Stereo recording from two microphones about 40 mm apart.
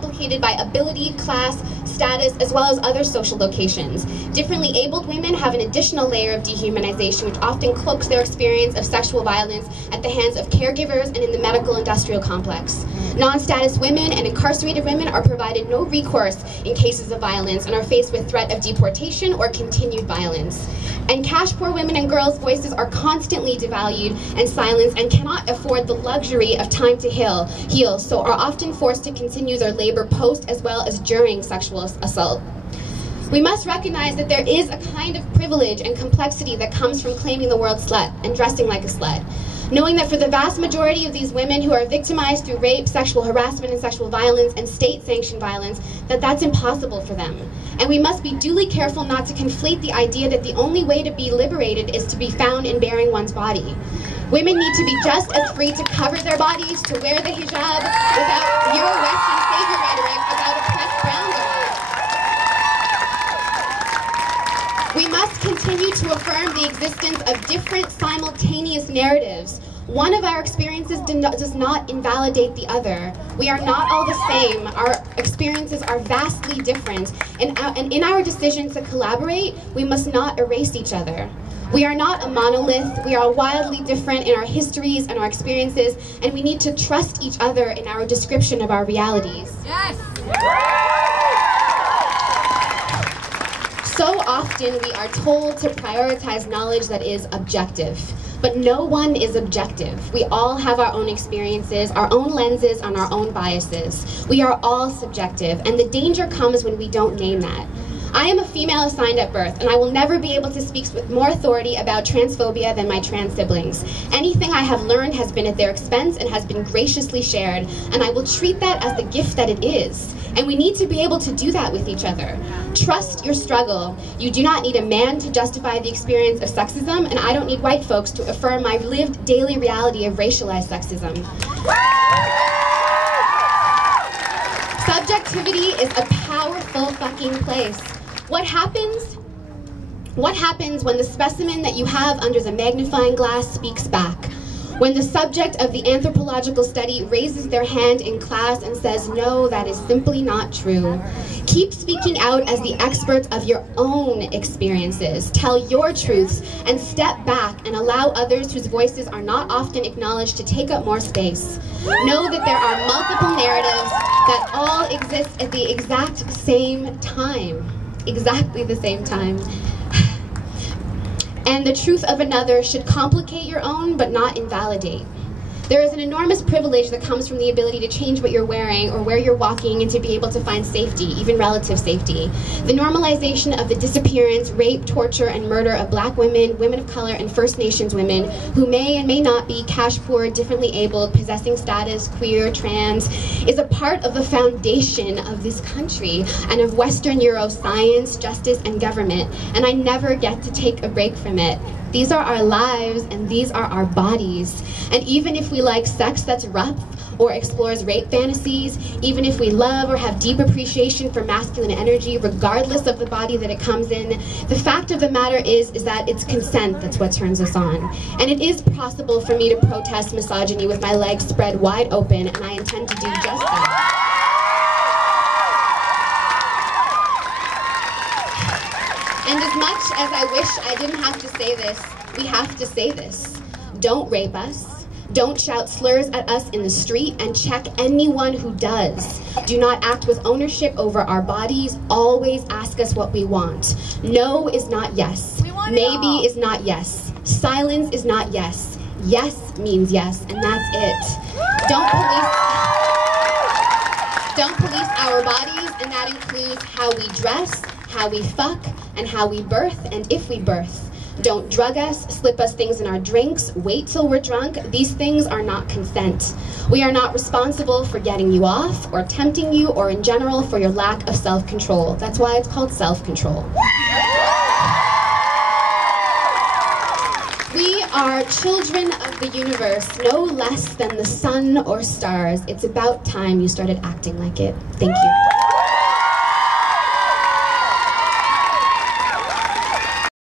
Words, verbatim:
Located by ability, class, status, as well as other social locations. Differently abled women have an additional layer of dehumanization which often cloaks their experience of sexual violence at the hands of caregivers and in the medical industrial complex. Non-status women and incarcerated women are provided no recourse in cases of violence and are faced with threat of deportation or continued violence. And cash-poor women and girls' voices are constantly devalued and silenced and cannot afford the luxury of time to heal, heal, so are often forced to continue their labor post as well as during sexual assault. We must recognize that there is a kind of privilege and complexity that comes from claiming the word slut and dressing like a slut. Knowing that for the vast majority of these women who are victimized through rape, sexual harassment, and sexual violence, and state-sanctioned violence, that that's impossible for them. And we must be duly careful not to conflate the idea that the only way to be liberated is to be found in bearing one's body. Women need to be just as free to cover their bodies, to wear the hijab, without your Western savior rhetoric about oppressed brown girls. We must continue to affirm the existence of different simultaneous narratives. One of our experiences does not invalidate the other. We are not all the same. Our experiences are vastly different. And, and in our decision to collaborate, we must not erase each other. We are not a monolith. We are wildly different in our histories and our experiences, and we need to trust each other in our description of our realities. Yes! So often we are told to prioritize knowledge that is objective. But no one is objective. We all have our own experiences, our own lenses, and our own biases. We are all subjective, and the danger comes when we don't name that. I am a female assigned at birth, and I will never be able to speak with more authority about transphobia than my trans siblings. Anything I have learned has been at their expense and has been graciously shared, and I will treat that as the gift that it is. And we need to be able to do that with each other. Trust your struggle. You do not need a man to justify the experience of sexism, and I don't need white folks to affirm my lived daily reality of racialized sexism. Subjectivity is a powerful fucking place. What happens? What happens when the specimen that you have under the magnifying glass speaks back? When the subject of the anthropological study raises their hand in class and says, no, that is simply not true. Keep speaking out as the experts of your own experiences. Tell your truths and step back and allow others whose voices are not often acknowledged to take up more space. Know that there are multiple narratives that all exist at the exact same time. Exactly the same time. And the truth of another should complicate your own, but not invalidate. There is an enormous privilege that comes from the ability to change what you're wearing or where you're walking and to be able to find safety, even relative safety. The normalization of the disappearance, rape, torture, and murder of black women, women of color, and First Nations women who may and may not be cash poor, differently abled, possessing status, queer, trans, is a part of the foundation of this country and of Western neuroscience, justice, and government. And I never get to take a break from it. These are our lives, and these are our bodies. And even if we like sex that's rough or explores rape fantasies, even if we love or have deep appreciation for masculine energy, regardless of the body that it comes in, the fact of the matter is, is that it's consent that's what turns us on. And it is possible for me to protest misogyny with my legs spread wide open, and I intend to do just that. And as much as I wish I didn't have to say this, we have to say this. Don't rape us. Don't shout slurs at us in the street, and check anyone who does. Do not act with ownership over our bodies. Always ask us what we want. No is not yes. Maybe is not yes. Silence is not yes. Yes means yes, and that's it. Don't police, don't police our bodies, and that includes how we dress, how we fuck, and how we birth, and if we birth. Don't drug us, slip us things in our drinks, wait till we're drunk. These things are not consent. We are not responsible for getting you off, or tempting you, or in general for your lack of self-control. That's why it's called self-control. We are children of the universe, no less than the sun or stars. It's about time you started acting like it. Thank you.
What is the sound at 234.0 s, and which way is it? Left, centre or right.
A woman's voice, right.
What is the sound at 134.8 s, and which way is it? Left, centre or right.
A child's voice, right.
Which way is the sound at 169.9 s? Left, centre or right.
Right.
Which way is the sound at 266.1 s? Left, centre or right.
Right.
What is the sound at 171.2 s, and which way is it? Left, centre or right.
A woman's voice, right.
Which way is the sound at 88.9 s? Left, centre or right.
Right.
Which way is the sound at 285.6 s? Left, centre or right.
Left.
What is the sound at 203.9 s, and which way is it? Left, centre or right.
A woman's voice, right.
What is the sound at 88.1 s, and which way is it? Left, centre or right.
A woman's voice, right.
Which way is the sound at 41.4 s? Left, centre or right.
Right.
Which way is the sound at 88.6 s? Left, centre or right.
Right.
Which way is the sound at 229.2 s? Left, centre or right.
Right.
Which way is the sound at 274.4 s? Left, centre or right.
Left.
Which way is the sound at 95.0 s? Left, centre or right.
Right.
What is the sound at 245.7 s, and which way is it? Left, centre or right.
A woman's voice, right.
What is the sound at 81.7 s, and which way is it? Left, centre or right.
A woman's voice, right.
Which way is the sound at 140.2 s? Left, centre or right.
Right.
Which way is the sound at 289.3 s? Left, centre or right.
Left.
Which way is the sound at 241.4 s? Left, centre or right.
Right.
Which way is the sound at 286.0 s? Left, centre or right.
Centre.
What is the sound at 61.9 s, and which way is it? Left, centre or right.
Applause, left.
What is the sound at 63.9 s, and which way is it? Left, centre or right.
Applause, centre.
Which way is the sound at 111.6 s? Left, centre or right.
Right.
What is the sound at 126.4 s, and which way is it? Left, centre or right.
A woman's voice, right.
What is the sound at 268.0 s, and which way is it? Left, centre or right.
Speech, right.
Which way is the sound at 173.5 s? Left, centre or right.
Right.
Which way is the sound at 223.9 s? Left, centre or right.
Left.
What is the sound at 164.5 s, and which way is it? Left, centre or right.
A woman's voice, right.